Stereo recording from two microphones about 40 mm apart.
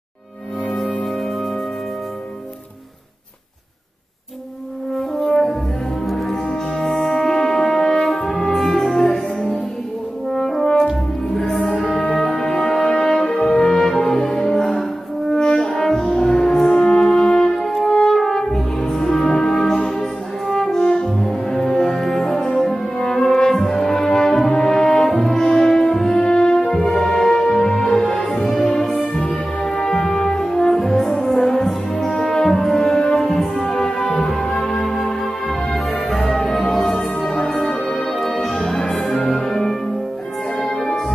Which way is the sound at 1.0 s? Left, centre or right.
Centre.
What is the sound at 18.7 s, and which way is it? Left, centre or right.
Music, centre.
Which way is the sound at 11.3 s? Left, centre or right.
Centre.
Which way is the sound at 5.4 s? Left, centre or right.
Centre.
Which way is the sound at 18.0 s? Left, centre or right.
Centre.